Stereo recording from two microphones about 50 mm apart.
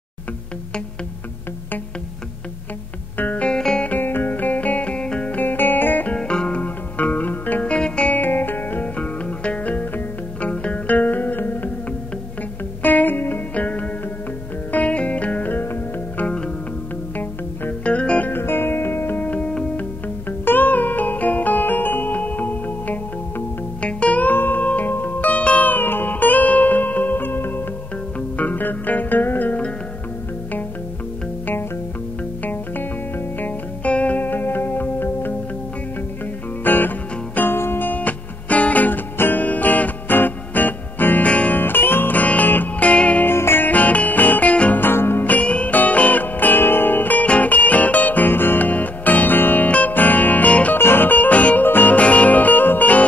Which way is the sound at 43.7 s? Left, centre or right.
Left.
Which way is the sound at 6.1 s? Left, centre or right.
Centre.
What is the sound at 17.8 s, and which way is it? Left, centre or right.
Music, left.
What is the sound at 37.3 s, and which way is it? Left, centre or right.
Music, left.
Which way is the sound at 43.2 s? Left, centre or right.
Left.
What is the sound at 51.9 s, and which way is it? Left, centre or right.
Music, left.